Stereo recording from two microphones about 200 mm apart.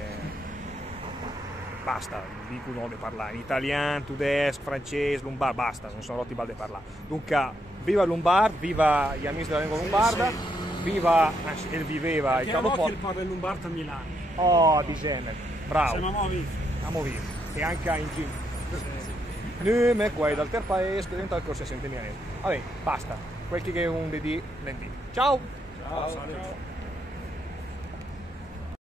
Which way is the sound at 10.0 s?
15° right (ahead or behind).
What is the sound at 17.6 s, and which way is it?
Speech, 10° right (ahead or behind).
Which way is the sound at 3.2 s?
Centre (ahead or behind).